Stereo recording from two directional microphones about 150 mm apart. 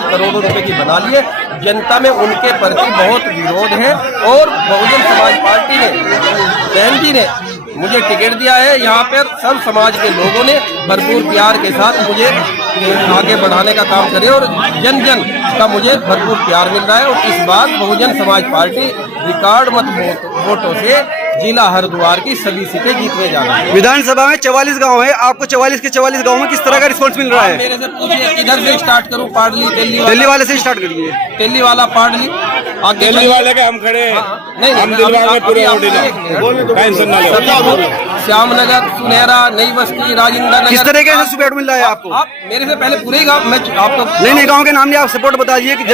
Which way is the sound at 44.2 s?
5° left (ahead or behind).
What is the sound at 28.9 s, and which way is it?
Speech, 15° left (ahead or behind).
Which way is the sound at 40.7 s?
5° left (ahead or behind).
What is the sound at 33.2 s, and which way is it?
A man's voice, 35° right (ahead or behind).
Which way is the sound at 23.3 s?
10° left (ahead or behind).